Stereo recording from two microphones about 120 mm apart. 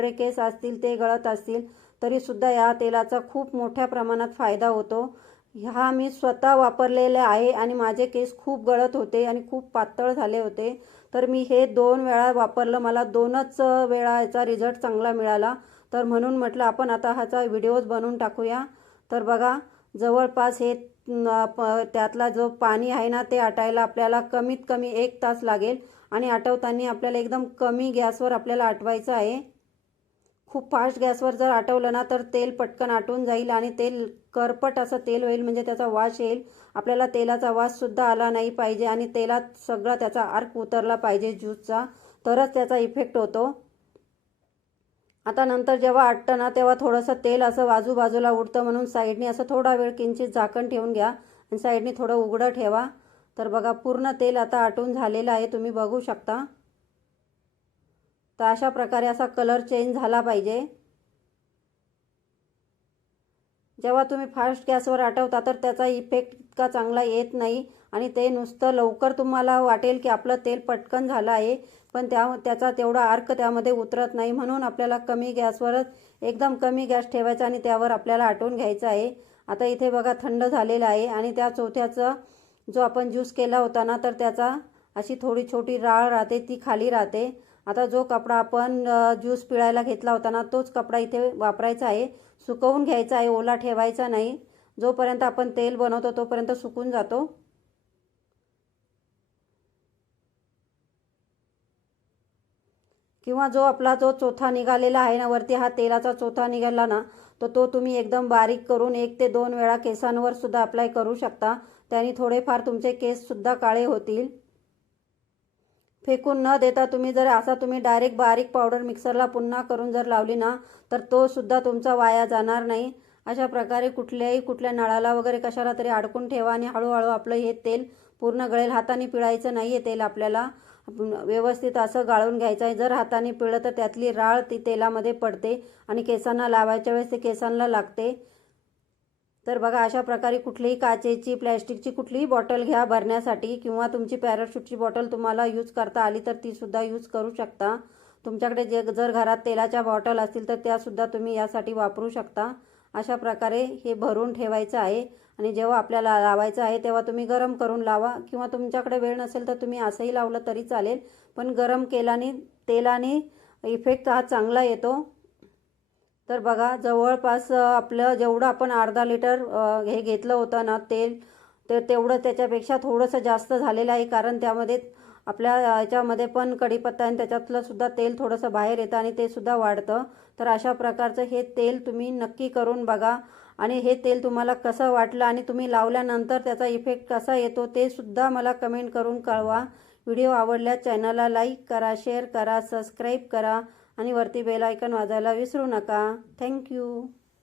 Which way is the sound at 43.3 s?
20° right (ahead or behind).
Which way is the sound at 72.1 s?
40° right (ahead or behind).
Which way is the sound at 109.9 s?
30° right (ahead or behind).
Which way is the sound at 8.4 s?
15° right (ahead or behind).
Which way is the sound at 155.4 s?
10° right (ahead or behind).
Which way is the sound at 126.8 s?
10° right (ahead or behind).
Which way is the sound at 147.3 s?
25° right (ahead or behind).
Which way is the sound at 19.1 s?
25° right (ahead or behind).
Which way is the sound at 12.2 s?
30° right (ahead or behind).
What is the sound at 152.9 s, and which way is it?
A woman's voice, 35° right (ahead or behind).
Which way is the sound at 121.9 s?
30° right (ahead or behind).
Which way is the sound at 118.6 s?
40° right (ahead or behind).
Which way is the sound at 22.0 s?
45° right (ahead or behind).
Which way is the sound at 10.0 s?
25° right (ahead or behind).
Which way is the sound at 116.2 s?
20° right (ahead or behind).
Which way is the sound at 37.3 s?
25° right (ahead or behind).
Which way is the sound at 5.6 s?
35° right (ahead or behind).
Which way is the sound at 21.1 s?
20° right (ahead or behind).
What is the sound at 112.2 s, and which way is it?
A woman's voice, 40° right (ahead or behind).